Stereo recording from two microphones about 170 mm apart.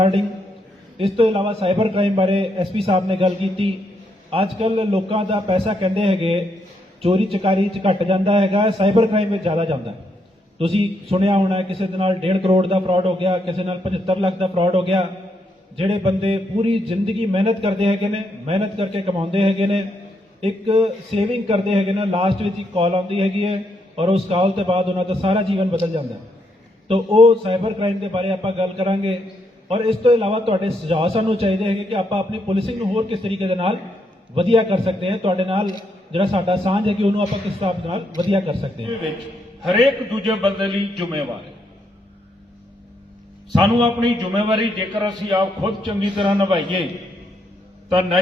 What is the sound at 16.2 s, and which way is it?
A man's voice, 35° right (ahead or behind).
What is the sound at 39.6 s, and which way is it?
A man's voice, centre (ahead or behind).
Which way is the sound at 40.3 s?
30° right (ahead or behind).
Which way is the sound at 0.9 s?
35° right (ahead or behind).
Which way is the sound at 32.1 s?
35° right (ahead or behind).